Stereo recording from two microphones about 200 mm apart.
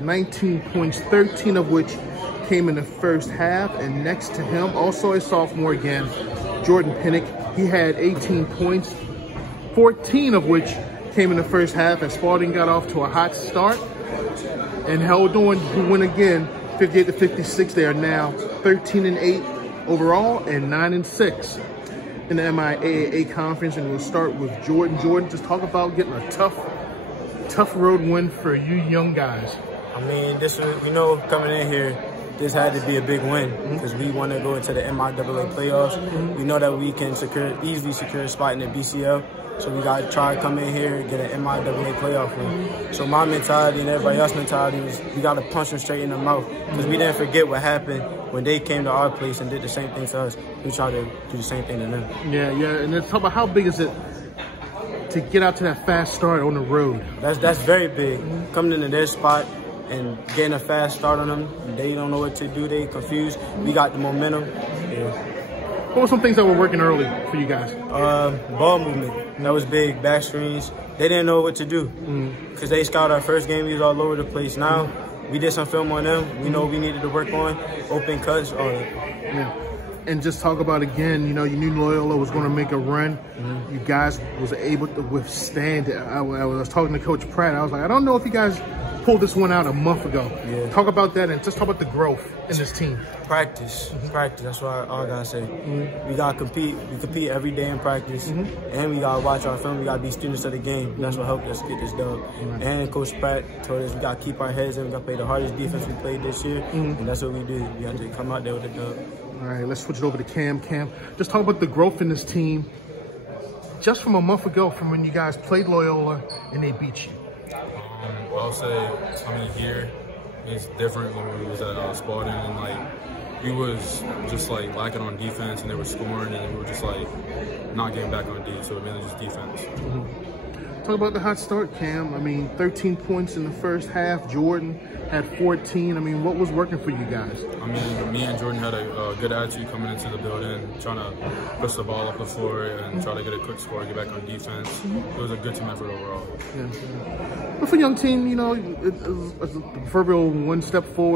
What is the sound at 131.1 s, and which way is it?
Speech, centre (ahead or behind).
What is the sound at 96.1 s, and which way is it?
Speech, 10° left (ahead or behind).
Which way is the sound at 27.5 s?
5° right (ahead or behind).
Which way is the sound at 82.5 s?
Centre (ahead or behind).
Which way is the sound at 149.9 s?
5° right (ahead or behind).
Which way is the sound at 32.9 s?
15° left (ahead or behind).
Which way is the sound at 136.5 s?
5° right (ahead or behind).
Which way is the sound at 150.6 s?
10° left (ahead or behind).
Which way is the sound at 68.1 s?
15° left (ahead or behind).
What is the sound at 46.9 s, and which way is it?
Speech, 15° left (ahead or behind).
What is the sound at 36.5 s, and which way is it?
Speech, 15° left (ahead or behind).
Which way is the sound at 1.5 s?
Centre (ahead or behind).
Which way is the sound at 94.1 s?
10° left (ahead or behind).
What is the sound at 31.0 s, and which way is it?
Speech, 10° left (ahead or behind).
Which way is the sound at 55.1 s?
Centre (ahead or behind).